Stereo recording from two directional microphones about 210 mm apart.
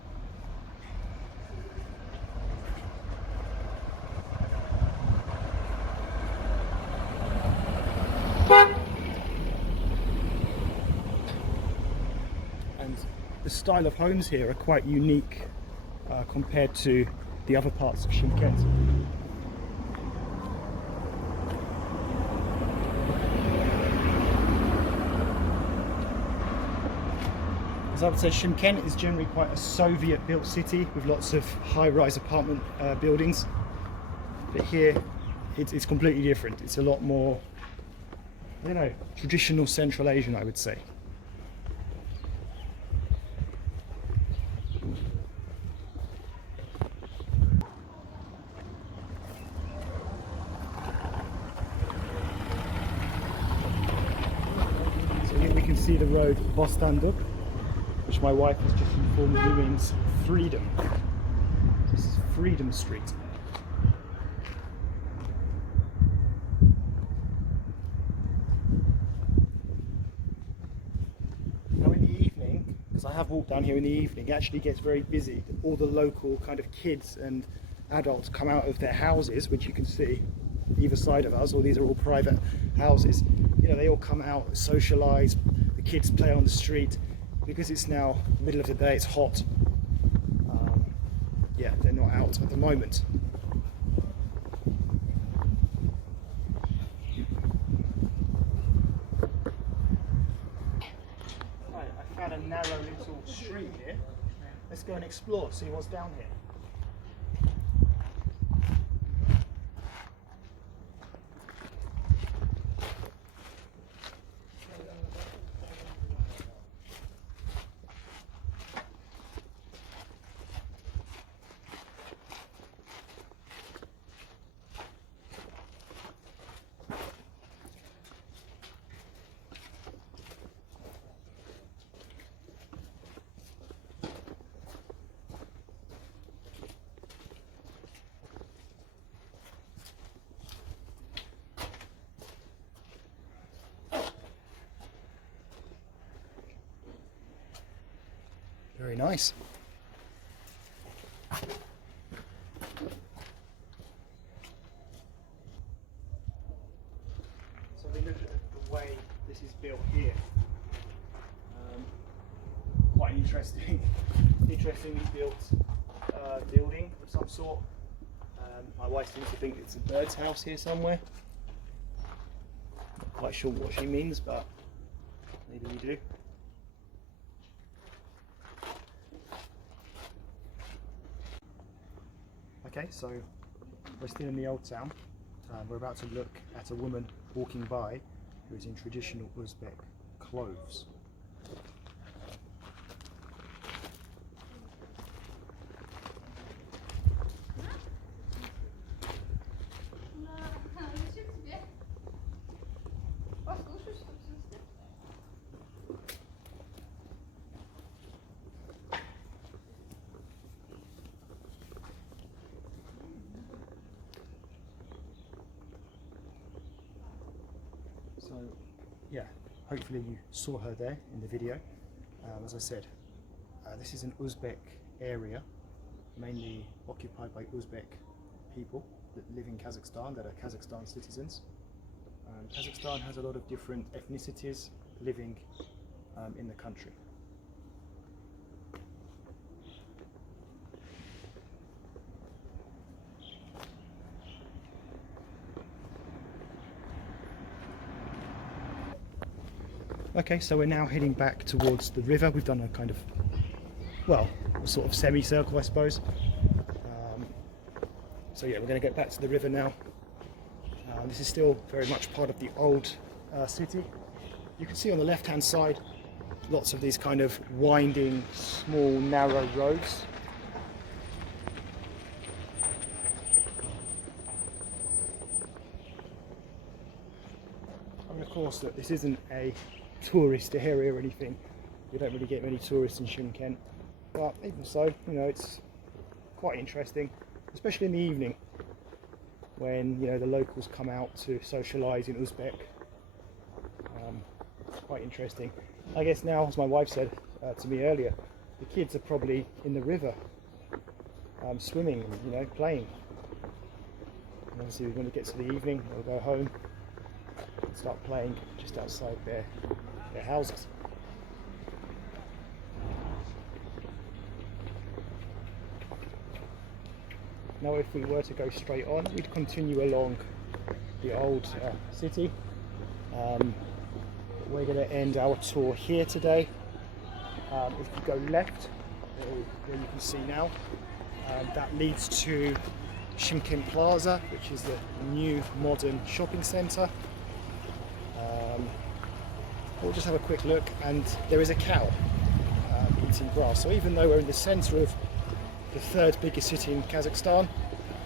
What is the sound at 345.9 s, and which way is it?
Speech, 35° left (ahead or behind).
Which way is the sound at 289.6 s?
40° right (ahead or behind).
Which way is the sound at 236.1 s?
Centre (ahead or behind).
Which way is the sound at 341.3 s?
35° left (ahead or behind).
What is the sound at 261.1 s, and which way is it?
Speech, 50° left (ahead or behind).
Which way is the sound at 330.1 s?
45° left (ahead or behind).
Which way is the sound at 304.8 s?
35° right (ahead or behind).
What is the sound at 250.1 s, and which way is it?
Speech, 50° left (ahead or behind).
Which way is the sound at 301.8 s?
45° right (ahead or behind).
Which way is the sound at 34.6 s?
50° left (ahead or behind).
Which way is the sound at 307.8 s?
35° right (ahead or behind).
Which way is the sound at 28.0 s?
30° left (ahead or behind).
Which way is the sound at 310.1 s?
45° right (ahead or behind).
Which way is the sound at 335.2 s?
40° left (ahead or behind).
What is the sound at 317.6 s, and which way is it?
Speech, 40° right (ahead or behind).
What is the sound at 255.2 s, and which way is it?
Speech, 50° left (ahead or behind).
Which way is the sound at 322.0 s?
40° right (ahead or behind).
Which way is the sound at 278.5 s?
45° right (ahead or behind).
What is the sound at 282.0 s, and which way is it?
Speech, 35° right (ahead or behind).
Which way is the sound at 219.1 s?
5° left (ahead or behind).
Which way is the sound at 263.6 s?
55° left (ahead or behind).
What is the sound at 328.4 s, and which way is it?
Speech, 10° right (ahead or behind).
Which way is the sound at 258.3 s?
45° left (ahead or behind).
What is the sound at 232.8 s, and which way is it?
Speech, 5° left (ahead or behind).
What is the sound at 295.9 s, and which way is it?
Speech, 40° right (ahead or behind).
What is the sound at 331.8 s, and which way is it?
Speech, 45° left (ahead or behind).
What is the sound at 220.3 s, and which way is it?
Speech, 5° left (ahead or behind).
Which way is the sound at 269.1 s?
10° right (ahead or behind).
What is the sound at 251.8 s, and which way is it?
Speech, 50° left (ahead or behind).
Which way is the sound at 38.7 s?
50° left (ahead or behind).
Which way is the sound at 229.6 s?
5° left (ahead or behind).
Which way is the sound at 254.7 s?
45° left (ahead or behind).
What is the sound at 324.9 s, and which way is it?
Speech, 35° right (ahead or behind).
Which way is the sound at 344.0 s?
35° left (ahead or behind).